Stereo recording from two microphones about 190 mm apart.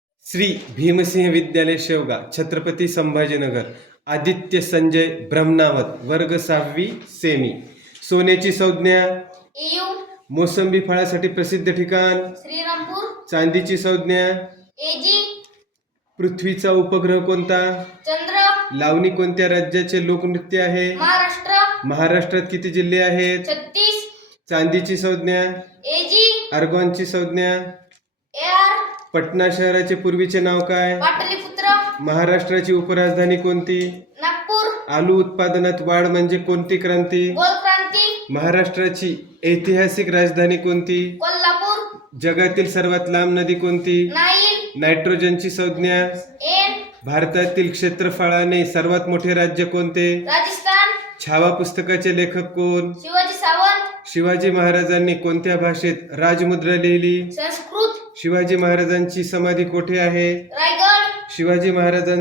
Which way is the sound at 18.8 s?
65° right (ahead or behind).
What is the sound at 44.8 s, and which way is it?
A man's voice, 65° right (ahead or behind).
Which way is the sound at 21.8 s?
70° right (ahead or behind).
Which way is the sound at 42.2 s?
65° right (ahead or behind).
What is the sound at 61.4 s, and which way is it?
A man's voice, 65° right (ahead or behind).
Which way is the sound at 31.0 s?
15° right (ahead or behind).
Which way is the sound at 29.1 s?
70° right (ahead or behind).